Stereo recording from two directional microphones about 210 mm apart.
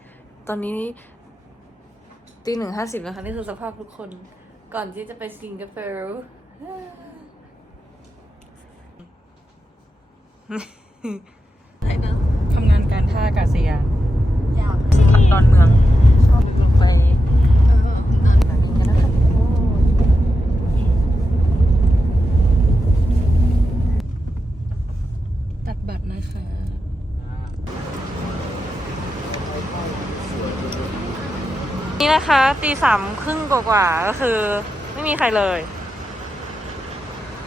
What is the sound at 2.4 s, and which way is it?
A woman's voice, 15° left (ahead or behind).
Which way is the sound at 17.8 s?
35° left (ahead or behind).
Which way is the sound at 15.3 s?
10° left (ahead or behind).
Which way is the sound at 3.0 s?
Centre (ahead or behind).